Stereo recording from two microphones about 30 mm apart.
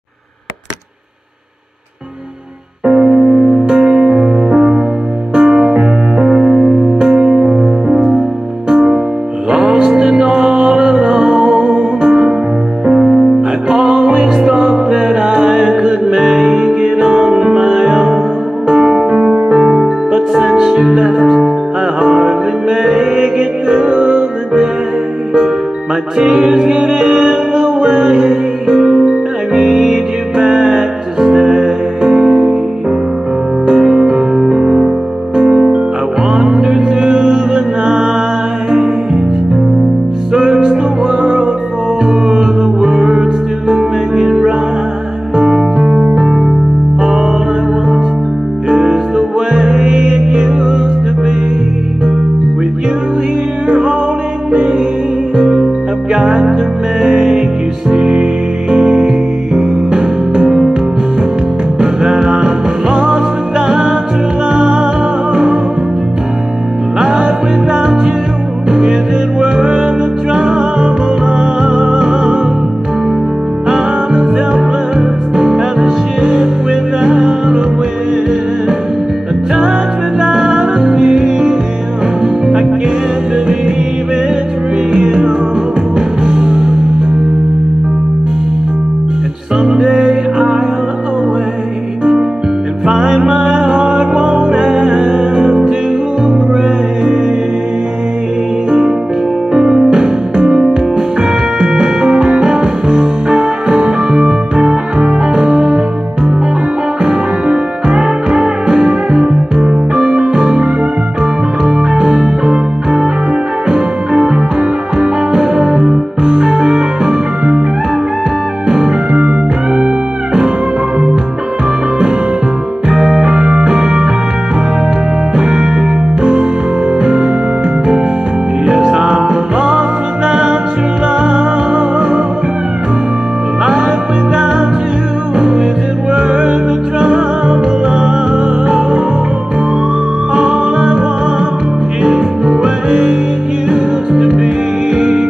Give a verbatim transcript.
Lost and all alone, I always thought that I could make it on my own. But since you left, I hardly make it through the day. My tears get in the way, I need you back to stay. I wander through the night, search the world for the words to make it right. All I want is the way it used to be, with you here holding me. I've got to make you see that I'm lost without your love. Life without you isn't worth the trouble of. I'm as helpless as a ship without a wind, a touch without a feel. I can't believe it's real. And someday I'll awake and find my heart won't have to break.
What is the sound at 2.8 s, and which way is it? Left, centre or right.
Music, centre.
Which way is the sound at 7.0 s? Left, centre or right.
Centre.